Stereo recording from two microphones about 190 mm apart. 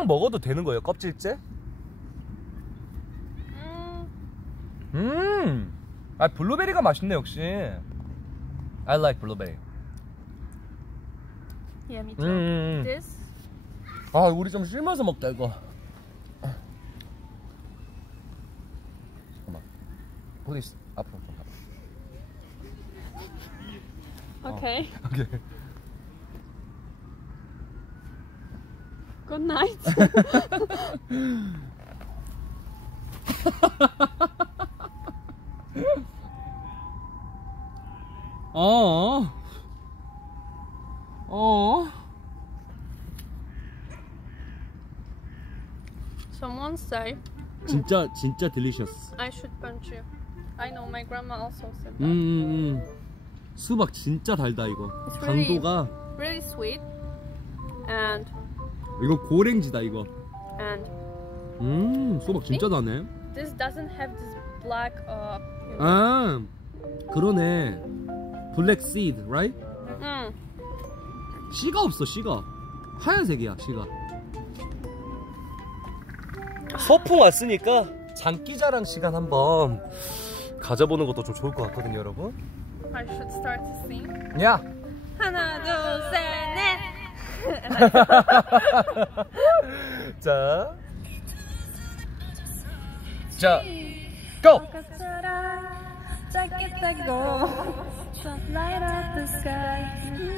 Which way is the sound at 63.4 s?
Centre (ahead or behind).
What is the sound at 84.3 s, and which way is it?
Speech, 15° right (ahead or behind).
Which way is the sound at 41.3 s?
20° right (ahead or behind).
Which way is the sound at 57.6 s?
10° left (ahead or behind).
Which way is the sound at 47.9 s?
25° right (ahead or behind).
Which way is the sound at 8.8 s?
10° right (ahead or behind).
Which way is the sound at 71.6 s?
25° right (ahead or behind).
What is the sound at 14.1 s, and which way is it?
Speech, 20° right (ahead or behind).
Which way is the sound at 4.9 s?
15° right (ahead or behind).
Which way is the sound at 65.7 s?
25° right (ahead or behind).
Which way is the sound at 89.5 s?
15° right (ahead or behind).